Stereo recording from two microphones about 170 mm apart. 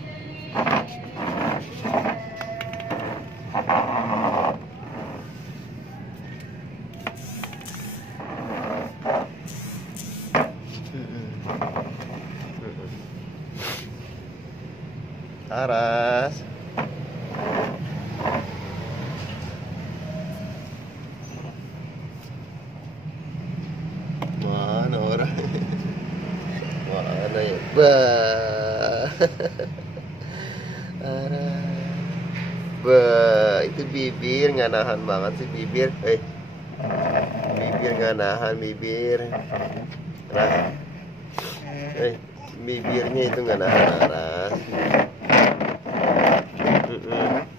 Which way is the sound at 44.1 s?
20° left (ahead or behind).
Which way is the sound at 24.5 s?
55° right (ahead or behind).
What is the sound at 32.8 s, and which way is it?
Speech, centre (ahead or behind).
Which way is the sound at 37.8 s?
15° left (ahead or behind).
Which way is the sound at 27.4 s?
30° right (ahead or behind).